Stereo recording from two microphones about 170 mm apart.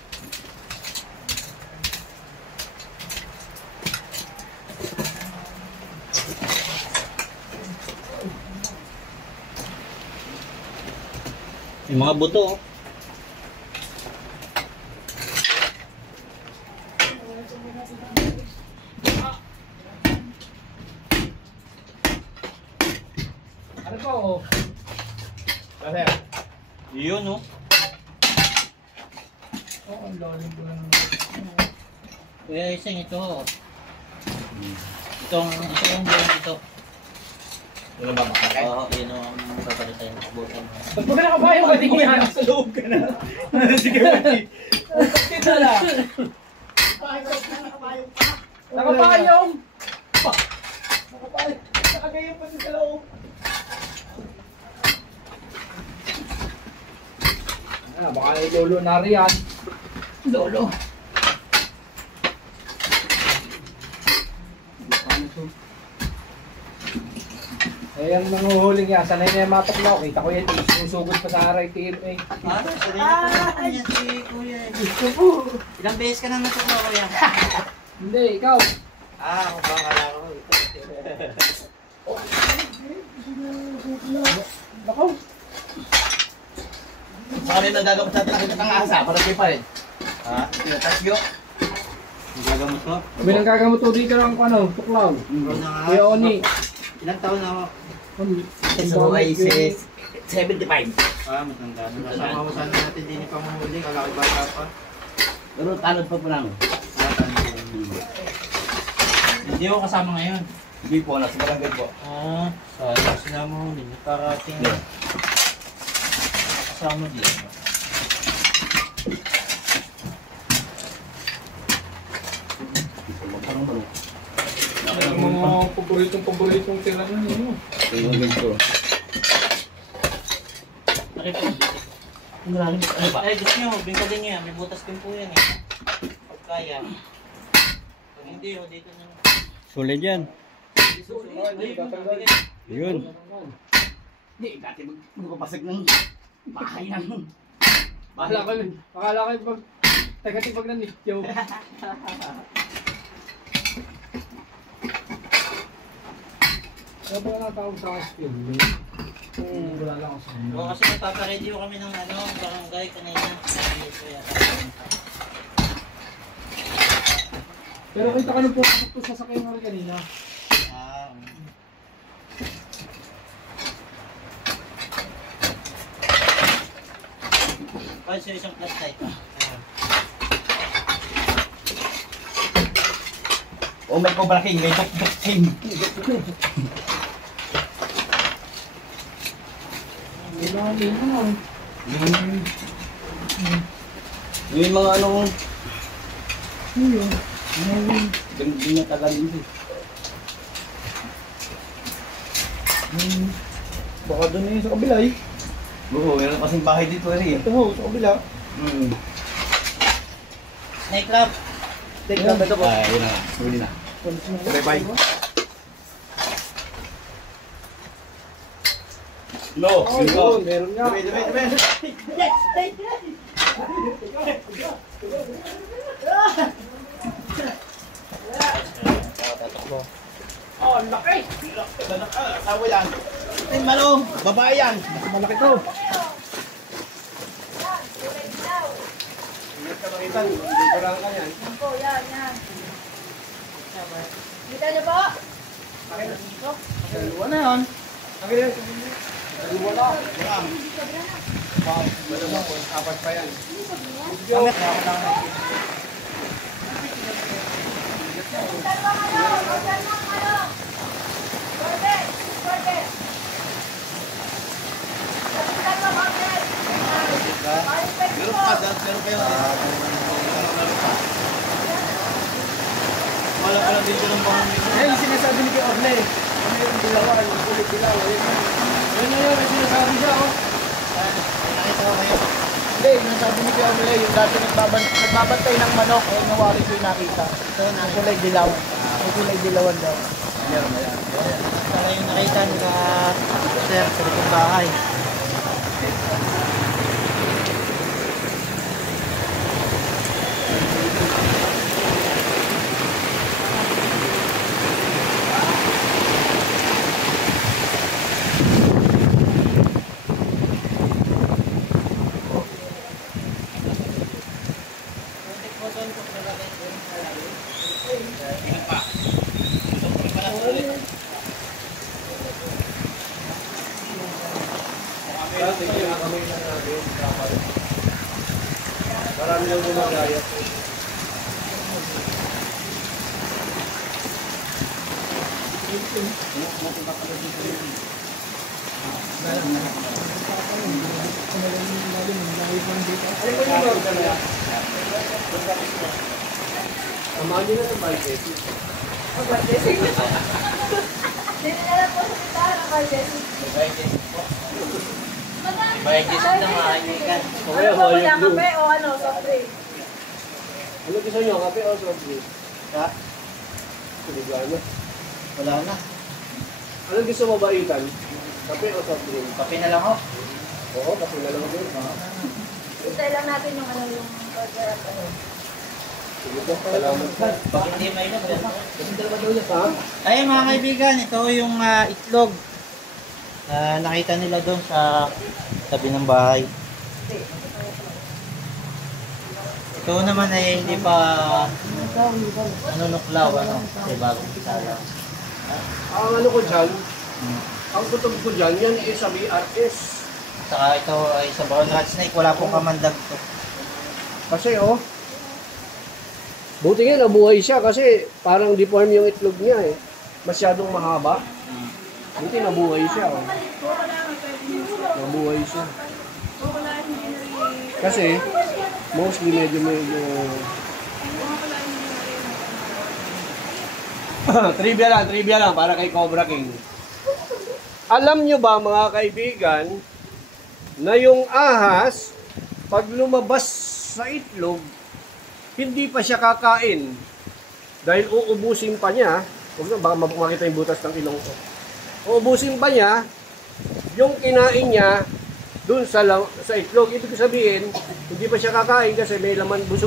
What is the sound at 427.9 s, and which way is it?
Speech, 5° right (ahead or behind).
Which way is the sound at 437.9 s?
10° left (ahead or behind).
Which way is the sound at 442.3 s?
20° left (ahead or behind).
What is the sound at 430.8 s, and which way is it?
Speech, 5° left (ahead or behind).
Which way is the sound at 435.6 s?
15° left (ahead or behind).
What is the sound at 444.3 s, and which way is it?
Speech, 10° left (ahead or behind).